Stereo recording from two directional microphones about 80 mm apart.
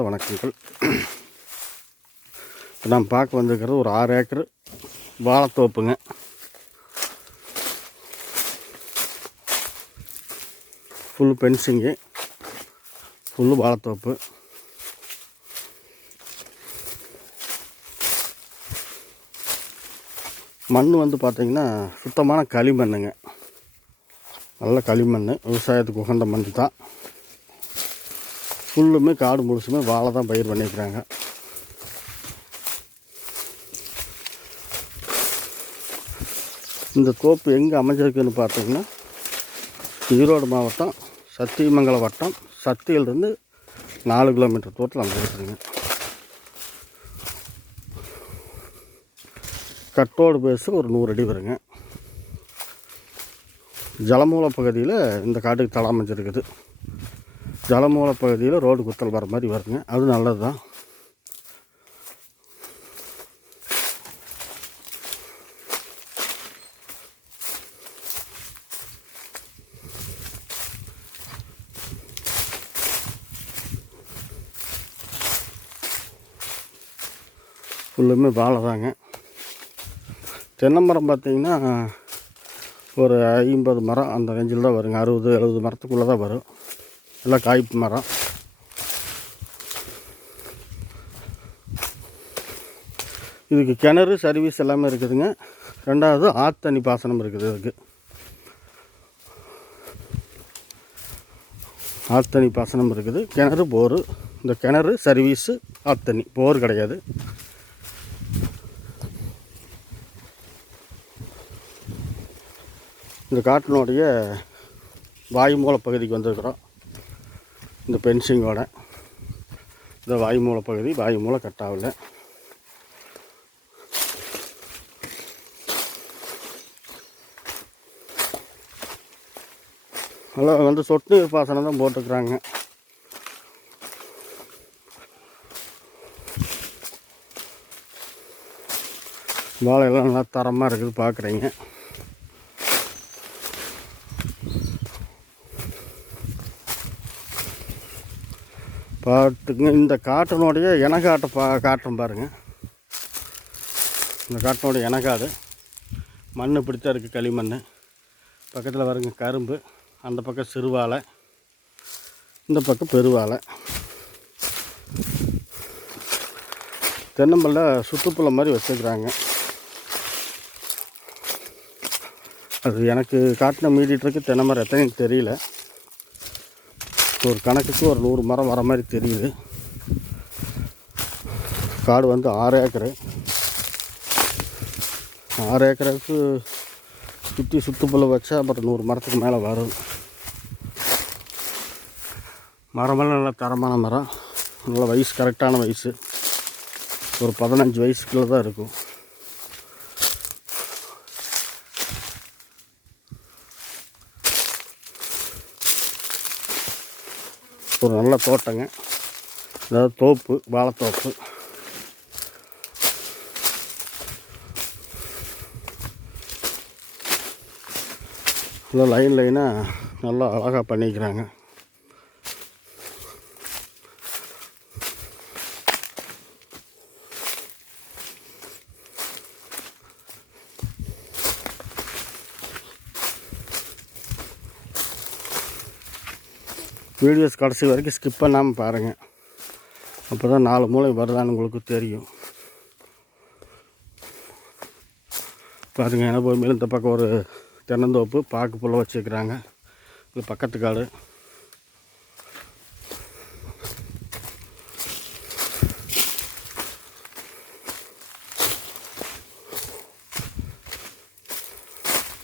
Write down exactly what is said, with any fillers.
வணக்கங்கள். இப்போ நான் பார்க்க வந்திருக்கிறது ஒரு ஆறு ஏக்கர் வாழைத்தோப்புங்க. Full பென்சிங்கு, full வாழைத்தோப்பு. மண் வந்து பார்த்திங்கன்னா சுத்தமான களிமண்ணுங்க, நல்ல களிமண், விவசாயத்துக்கு உகந்த மண் தான். ஃபுல்லுமே காடு முழுசுமே வாழை தான் பயிர் பண்ணியிருக்கிறாங்க. இந்த தோப்பு எங்கே அமைஞ்சிருக்குன்னு பார்த்தீங்கன்னா ஈரோடு மாவட்டம் சத்தியமங்கலம் வட்டம் சத்தியிலிருந்து நாலு கிலோமீட்டர் தூரத்தில் அமைஞ்சிருக்குதுங்க. கட்டோடு பேஸு ஒரு நூறு அடி வருங்க. ஜலமூல பகுதியில் இந்த காட்டுக்கு தலை அமைஞ்சிருக்குது. ஜலமூல பகுதியில் ரோடு குத்தல் வர மாதிரி வருங்க, அது நல்லது தான். ஃபுல்லுமே வாழை தாங்க. தென்னை மரம் பார்த்திங்கன்னா ஒரு ஐம்பது மரம் அந்த ரேஞ்சில் தான் வருங்க. அறுபது எழுபது மரத்துக்குள்ளே தான் வரும். எல்லாம் காய்ப்பு மரம். இதுக்கு கிணறு சர்வீஸ் எல்லாமே இருக்குதுங்க. ரெண்டாவது ஆத்தண்ணி பாசனம் இருக்குது. இதுக்கு ஆத்தண்ணி பாசனம் இருக்குது. கிணறு போரு. இந்த கிணறு சர்வீஸு ஆத்தண்ணி, போர் கிடையாது. இந்த காட்டினுடைய வாயுமூல பகுதிக்கு வந்திருக்கிறோம். இந்த பென்சிங்கோட இந்த வாயுமூல பகுதி, வாயுமூல கட்டாவில். நல்லா வந்து சொட்டு நீர் பாசனம் தான் போட்டுக்கிறாங்க. வாழையெல்லாம் நல்லா தரமாக இருக்குது, பார்க்குறீங்க. பார்த்துங்க. இந்த காட்டினுடைய இனக்காட்டை பா காட்டுறோம் பாருங்கள். இந்த காட்டினுடைய இனக்காடு மண் பிடிச்சா இருக்குது, களிமண். பக்கத்தில் வருங்க கரும்பு, அந்த பக்கம் சிறுவாழை, இந்த பக்கம் பெருவாழை. தென்னம்பல்ல சுற்றுப்புள்ள மாதிரி வச்சுருக்குறாங்க. அது எனக்கு காட்டின மீடியேட்டருக்கு தென்னை மரம் எத்தனைன்னு தெரியல. ஒரு கணக்குக்கு ஒரு நூறு மரம் வர மாதிரி தெரியுது. காடு வந்து ஆறு ஏக்கரு. ஆறு ஏக்கருக்கு சுற்றி சுற்றுப்புள்ள வச்சா அப்புறம் நூறு மரத்துக்கு மேலே வரும். மரமெல்லாம் நல்லா தரமான மரம், நல்ல வயசு, கரெக்டான வயசு. ஒரு பதினஞ்சு வயசுக்குள்ளே தான் இருக்கும். ஒரு நல்ல தோட்டங்க, அதாவது தோப்பு, வாழைத்தோப்பு. நல்லா லைன் லைனாக நல்லா அழகாக பண்ணிக்கிறாங்க. வீடியோஸ் கடைசி வரைக்கும் ஸ்கிப் பண்ணாமல் பாருங்கள். அப்போ தான் நாலு மூளை வருதான்னு உங்களுக்கு தெரியும். பாருங்கள், என்ன போய் மேலும் இந்த பக்கம் ஒரு தென்னந்தோப்பு, பாக்கு புல்ல வச்சுருக்குறாங்க. இது பக்கத்து காடு.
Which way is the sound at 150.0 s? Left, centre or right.
Left.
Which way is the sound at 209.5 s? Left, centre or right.
Left.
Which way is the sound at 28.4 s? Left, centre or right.
Left.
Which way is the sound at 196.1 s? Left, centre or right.
Left.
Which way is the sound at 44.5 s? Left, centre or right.
Left.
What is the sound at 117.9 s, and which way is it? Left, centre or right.
Speech, left.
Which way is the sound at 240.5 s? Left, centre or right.
Left.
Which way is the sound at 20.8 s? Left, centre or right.
Left.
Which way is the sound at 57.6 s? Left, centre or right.
Left.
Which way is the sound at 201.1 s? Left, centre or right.
Centre.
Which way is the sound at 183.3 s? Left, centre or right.
Left.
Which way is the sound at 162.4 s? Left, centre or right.
Left.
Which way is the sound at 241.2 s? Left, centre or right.
Left.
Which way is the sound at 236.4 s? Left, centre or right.
Left.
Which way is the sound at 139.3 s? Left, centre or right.
Left.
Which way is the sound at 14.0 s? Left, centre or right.
Left.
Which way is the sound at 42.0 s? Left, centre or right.
Left.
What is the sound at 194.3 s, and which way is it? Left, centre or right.
Insect, left.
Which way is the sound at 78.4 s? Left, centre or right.
Left.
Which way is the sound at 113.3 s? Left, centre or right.
Left.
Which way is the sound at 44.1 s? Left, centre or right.
Centre.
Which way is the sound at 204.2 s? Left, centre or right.
Centre.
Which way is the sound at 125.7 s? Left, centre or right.
Left.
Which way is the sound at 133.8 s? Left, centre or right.
Left.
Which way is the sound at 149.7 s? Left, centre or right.
Left.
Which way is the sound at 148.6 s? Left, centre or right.
Left.